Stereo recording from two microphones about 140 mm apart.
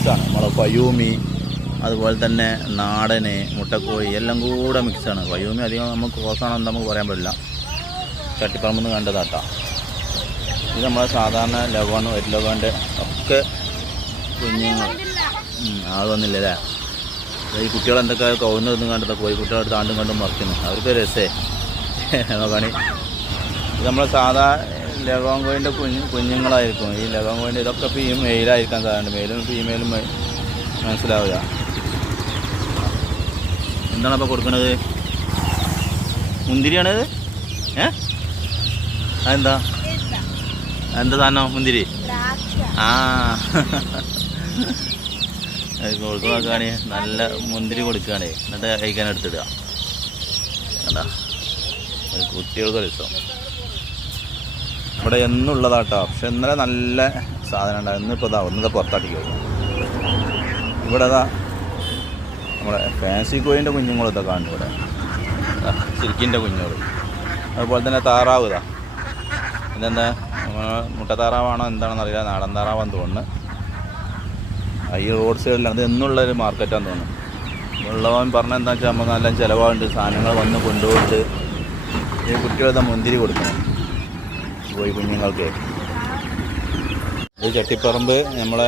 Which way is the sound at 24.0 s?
10° left (ahead or behind).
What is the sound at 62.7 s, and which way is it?
Speech, 20° left (ahead or behind).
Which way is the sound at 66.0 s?
10° left (ahead or behind).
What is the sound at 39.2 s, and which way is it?
Speech, 15° left (ahead or behind).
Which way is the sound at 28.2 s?
10° left (ahead or behind).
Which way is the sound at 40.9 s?
15° left (ahead or behind).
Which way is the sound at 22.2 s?
10° left (ahead or behind).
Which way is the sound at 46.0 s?
5° left (ahead or behind).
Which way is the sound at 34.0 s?
10° left (ahead or behind).